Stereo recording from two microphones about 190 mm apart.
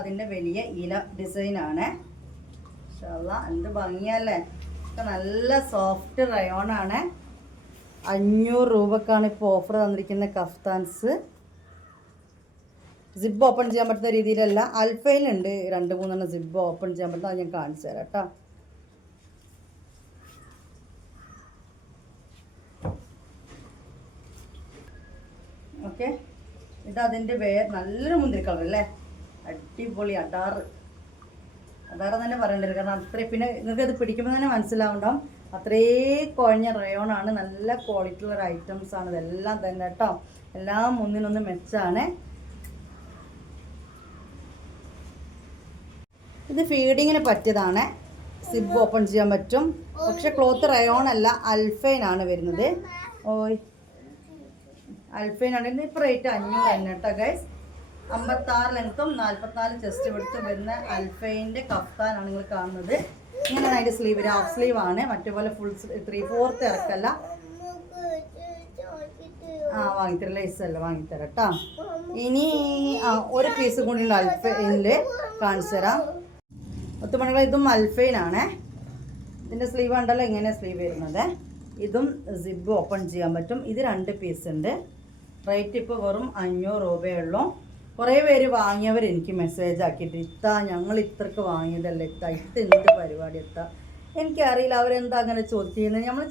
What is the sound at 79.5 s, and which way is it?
A woman's voice, 15° right (ahead or behind).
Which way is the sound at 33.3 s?
10° right (ahead or behind).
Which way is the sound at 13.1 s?
20° right (ahead or behind).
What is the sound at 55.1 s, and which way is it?
A woman's voice, 10° right (ahead or behind).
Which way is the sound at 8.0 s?
20° right (ahead or behind).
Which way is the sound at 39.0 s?
10° right (ahead or behind).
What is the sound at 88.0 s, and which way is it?
A woman's voice, 10° right (ahead or behind).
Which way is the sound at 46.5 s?
20° right (ahead or behind).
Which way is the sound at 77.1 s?
20° right (ahead or behind).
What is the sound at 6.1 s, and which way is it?
Speech, 5° right (ahead or behind).